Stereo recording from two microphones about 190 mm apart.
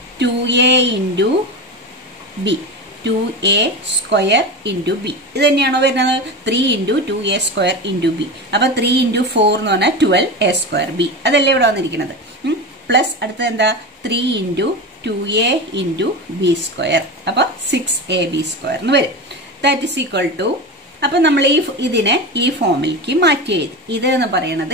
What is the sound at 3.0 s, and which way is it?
A woman's voice, 65° right (ahead or behind).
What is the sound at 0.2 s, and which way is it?
Speech, 65° right (ahead or behind).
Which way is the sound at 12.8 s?
65° right (ahead or behind).